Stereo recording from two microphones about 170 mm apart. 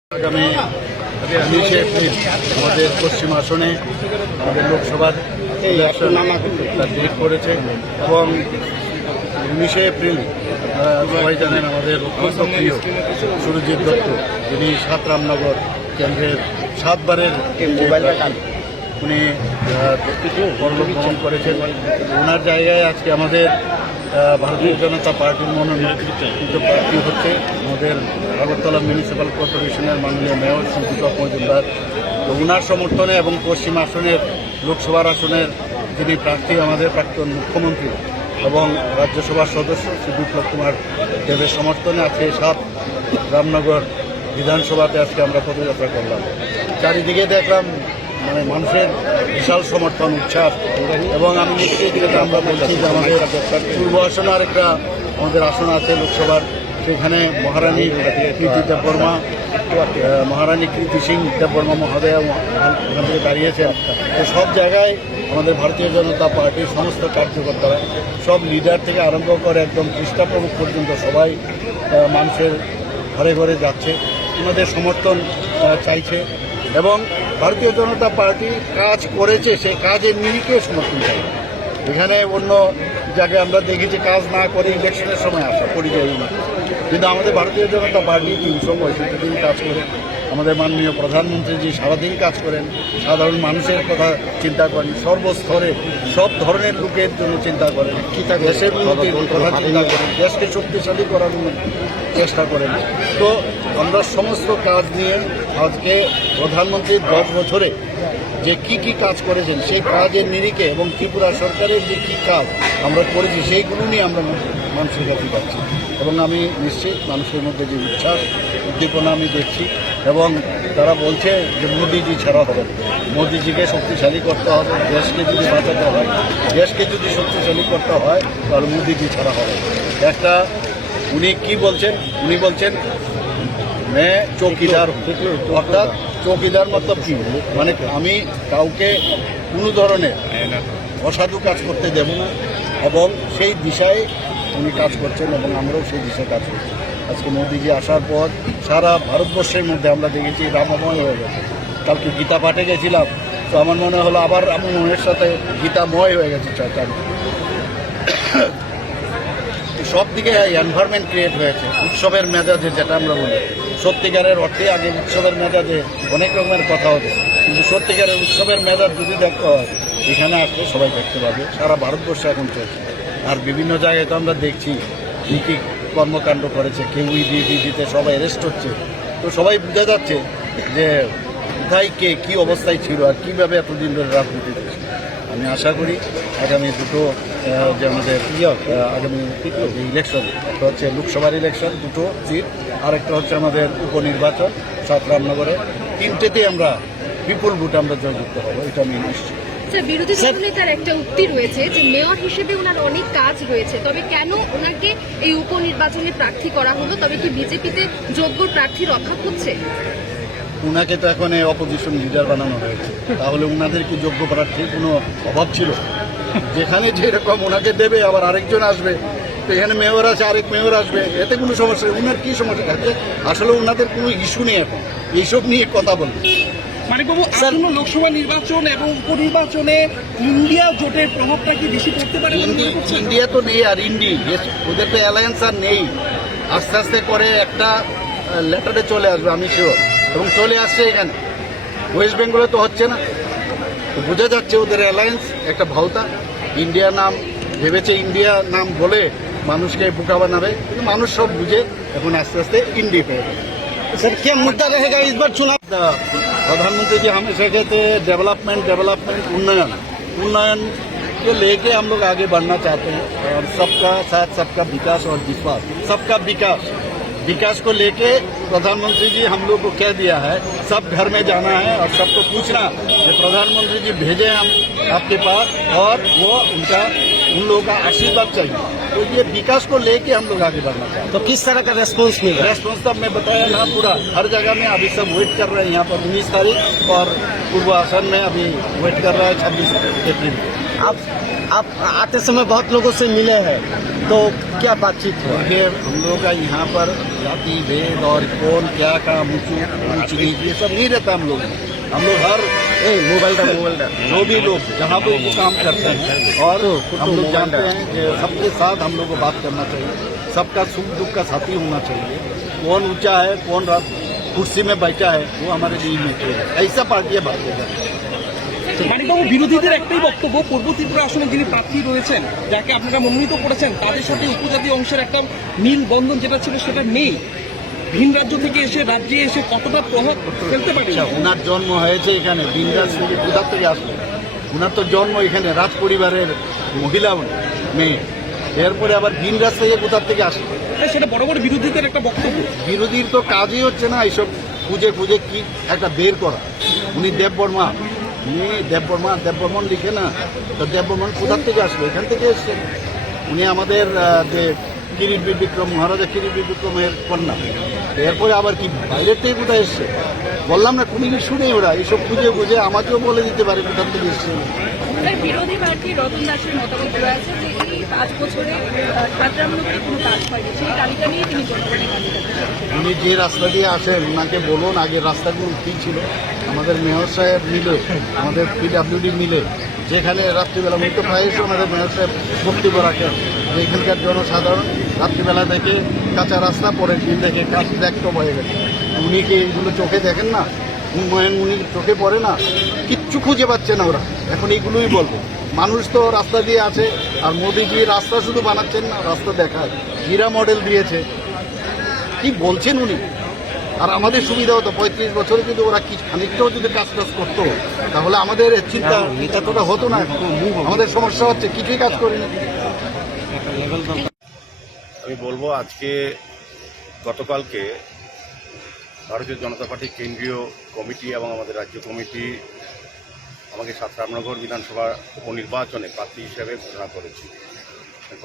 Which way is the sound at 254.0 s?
45° right (ahead or behind).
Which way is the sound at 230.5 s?
45° left (ahead or behind).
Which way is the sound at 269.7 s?
30° right (ahead or behind).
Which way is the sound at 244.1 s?
35° right (ahead or behind).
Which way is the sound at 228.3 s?
50° left (ahead or behind).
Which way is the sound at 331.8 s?
30° right (ahead or behind).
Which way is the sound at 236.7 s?
30° right (ahead or behind).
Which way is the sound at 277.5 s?
30° right (ahead or behind).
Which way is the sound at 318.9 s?
45° left (ahead or behind).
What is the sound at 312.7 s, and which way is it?
Speech, 30° right (ahead or behind).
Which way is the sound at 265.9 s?
35° right (ahead or behind).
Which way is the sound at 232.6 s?
35° right (ahead or behind).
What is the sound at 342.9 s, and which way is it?
Speech, 30° right (ahead or behind).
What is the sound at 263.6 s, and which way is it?
Speech, 35° right (ahead or behind).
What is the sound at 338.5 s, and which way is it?
Speech, 30° right (ahead or behind).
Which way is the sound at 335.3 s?
30° right (ahead or behind).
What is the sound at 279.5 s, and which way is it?
Speech, 35° right (ahead or behind).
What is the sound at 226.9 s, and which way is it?
A man's voice, 60° left (ahead or behind).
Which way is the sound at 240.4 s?
35° right (ahead or behind).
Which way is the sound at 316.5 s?
25° right (ahead or behind).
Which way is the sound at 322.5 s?
45° left (ahead or behind).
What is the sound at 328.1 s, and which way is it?
A man's voice, 40° left (ahead or behind).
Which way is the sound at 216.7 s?
35° right (ahead or behind).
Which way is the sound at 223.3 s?
40° right (ahead or behind).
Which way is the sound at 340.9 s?
45° left (ahead or behind).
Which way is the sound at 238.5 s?
35° right (ahead or behind).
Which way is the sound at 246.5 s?
30° right (ahead or behind).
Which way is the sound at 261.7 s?
30° right (ahead or behind).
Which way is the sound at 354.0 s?
30° right (ahead or behind).